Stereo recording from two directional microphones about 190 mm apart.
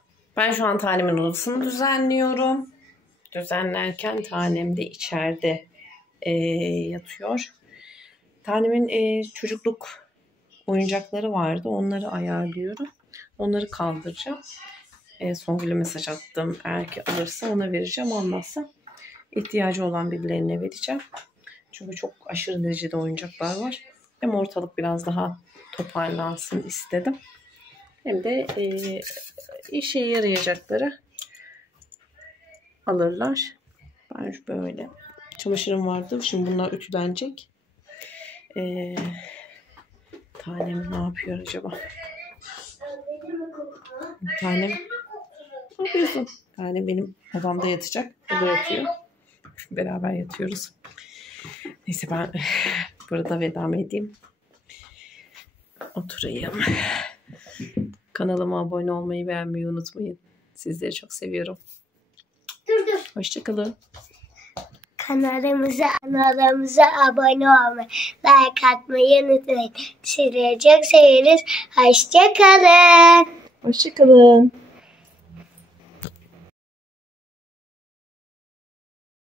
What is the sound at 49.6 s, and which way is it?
Speech, 10° left (ahead or behind).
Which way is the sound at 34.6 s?
5° left (ahead or behind).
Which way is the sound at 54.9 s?
5° right (ahead or behind).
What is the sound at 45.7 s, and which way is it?
Speech, 15° left (ahead or behind).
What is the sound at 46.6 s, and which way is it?
Speech, 30° left (ahead or behind).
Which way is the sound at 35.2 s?
25° left (ahead or behind).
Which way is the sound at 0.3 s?
10° left (ahead or behind).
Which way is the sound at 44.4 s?
15° left (ahead or behind).